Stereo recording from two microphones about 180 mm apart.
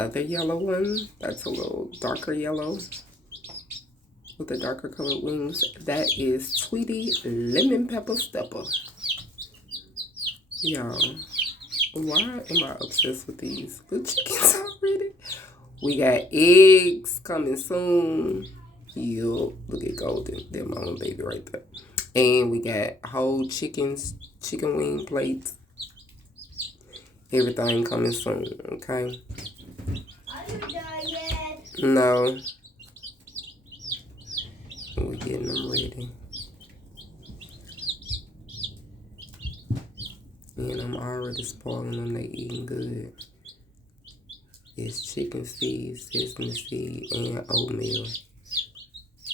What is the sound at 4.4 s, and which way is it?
Speech, 10° left (ahead or behind).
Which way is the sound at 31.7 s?
15° left (ahead or behind).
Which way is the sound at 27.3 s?
15° left (ahead or behind).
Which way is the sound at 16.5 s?
15° left (ahead or behind).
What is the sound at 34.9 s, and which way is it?
Speech, 15° left (ahead or behind).